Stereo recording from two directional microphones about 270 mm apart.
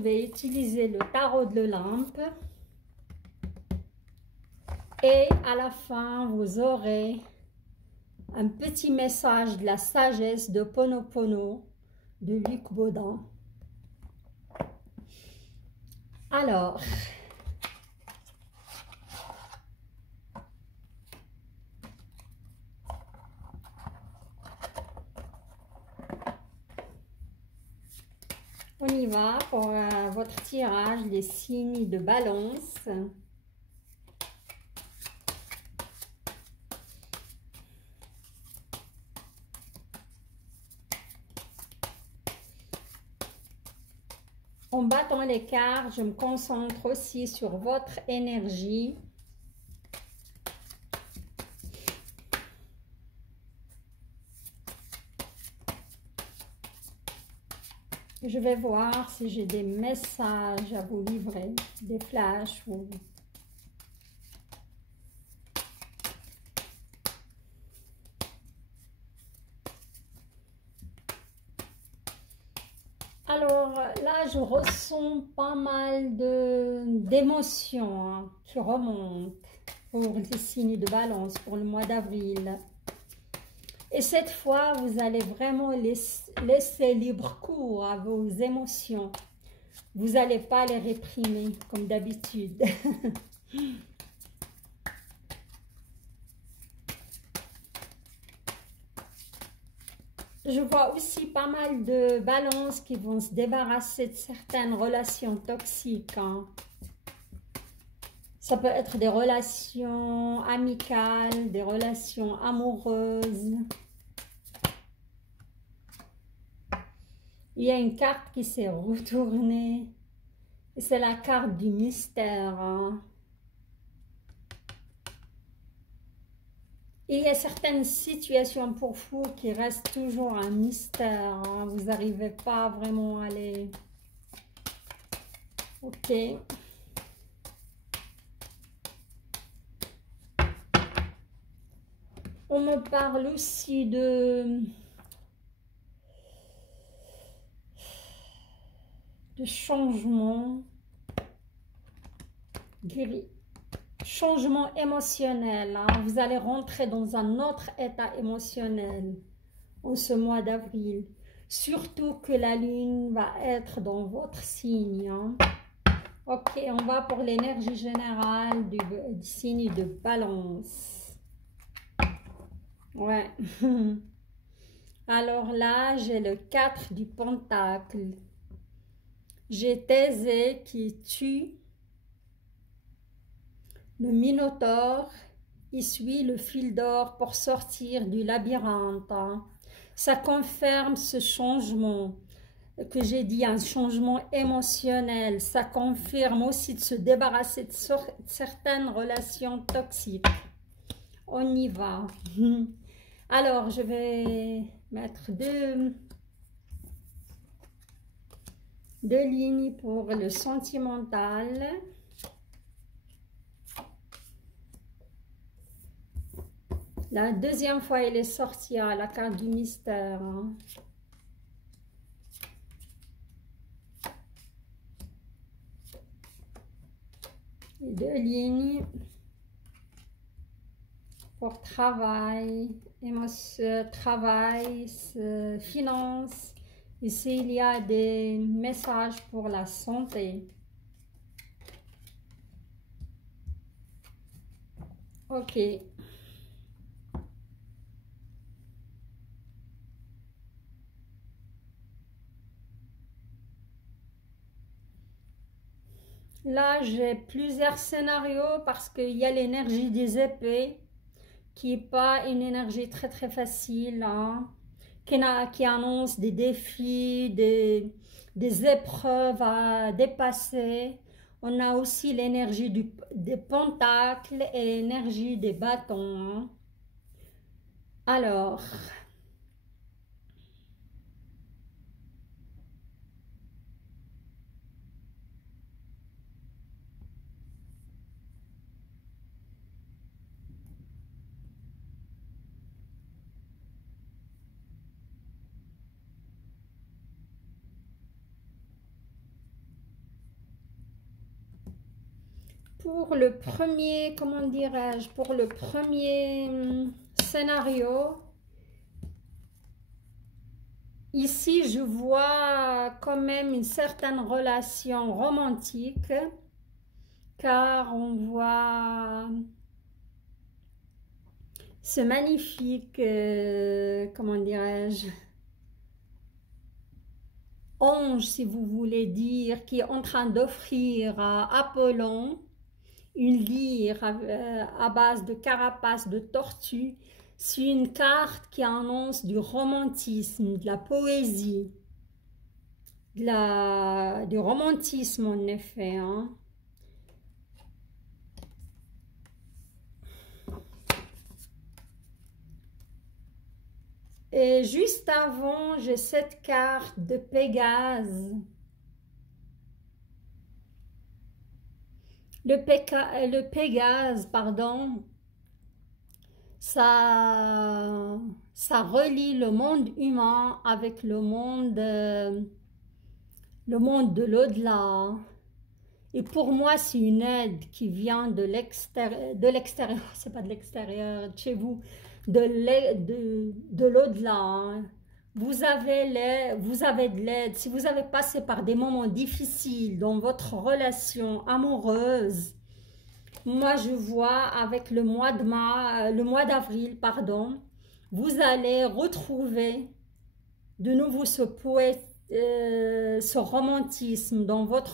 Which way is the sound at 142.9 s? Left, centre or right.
Right.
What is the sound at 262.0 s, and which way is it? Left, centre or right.
A woman's voice, right.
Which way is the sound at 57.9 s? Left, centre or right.
Right.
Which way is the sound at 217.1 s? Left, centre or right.
Right.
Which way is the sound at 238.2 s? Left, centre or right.
Right.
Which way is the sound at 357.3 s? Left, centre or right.
Right.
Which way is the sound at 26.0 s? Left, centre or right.
Centre.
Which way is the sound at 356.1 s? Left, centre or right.
Right.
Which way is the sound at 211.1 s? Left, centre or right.
Right.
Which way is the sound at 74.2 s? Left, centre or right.
Right.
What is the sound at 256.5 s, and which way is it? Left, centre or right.
A woman's voice, right.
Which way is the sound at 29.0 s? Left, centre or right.
Right.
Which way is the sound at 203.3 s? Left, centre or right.
Right.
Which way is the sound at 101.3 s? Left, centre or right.
Right.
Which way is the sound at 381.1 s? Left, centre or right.
Right.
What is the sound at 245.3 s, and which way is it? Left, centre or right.
A woman's voice, right.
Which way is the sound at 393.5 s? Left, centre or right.
Right.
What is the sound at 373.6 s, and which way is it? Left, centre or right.
A woman's voice, right.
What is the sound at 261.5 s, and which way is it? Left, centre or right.
A woman's voice, right.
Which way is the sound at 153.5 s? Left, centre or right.
Right.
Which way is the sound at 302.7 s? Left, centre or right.
Right.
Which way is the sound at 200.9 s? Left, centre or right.
Right.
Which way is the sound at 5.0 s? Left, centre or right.
Right.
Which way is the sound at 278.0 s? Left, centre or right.
Right.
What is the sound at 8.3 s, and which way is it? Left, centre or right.
A woman's voice, right.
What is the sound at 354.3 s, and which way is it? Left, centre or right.
A woman's voice, right.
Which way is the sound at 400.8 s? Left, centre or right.
Right.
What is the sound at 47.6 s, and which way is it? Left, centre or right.
Speech, right.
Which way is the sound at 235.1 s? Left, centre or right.
Right.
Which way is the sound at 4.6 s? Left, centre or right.
Centre.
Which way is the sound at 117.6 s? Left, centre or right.
Right.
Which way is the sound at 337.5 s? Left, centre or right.
Right.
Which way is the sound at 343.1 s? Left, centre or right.
Right.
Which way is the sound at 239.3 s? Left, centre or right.
Right.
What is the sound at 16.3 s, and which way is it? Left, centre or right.
A woman's voice, right.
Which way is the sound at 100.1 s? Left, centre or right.
Right.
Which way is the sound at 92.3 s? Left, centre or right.
Right.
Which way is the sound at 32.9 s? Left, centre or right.
Right.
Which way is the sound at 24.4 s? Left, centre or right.
Centre.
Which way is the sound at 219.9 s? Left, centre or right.
Right.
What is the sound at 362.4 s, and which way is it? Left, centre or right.
A woman's voice, right.